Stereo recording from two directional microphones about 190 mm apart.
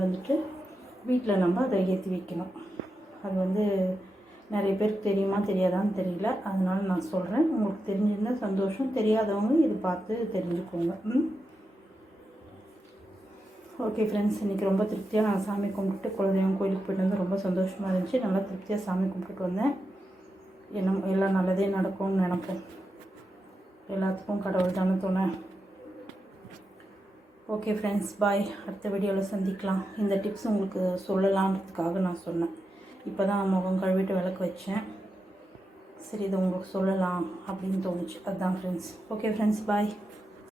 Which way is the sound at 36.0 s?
Centre (ahead or behind).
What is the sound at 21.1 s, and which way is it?
A woman's voice, centre (ahead or behind).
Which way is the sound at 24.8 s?
15° left (ahead or behind).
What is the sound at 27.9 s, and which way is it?
A woman's voice, centre (ahead or behind).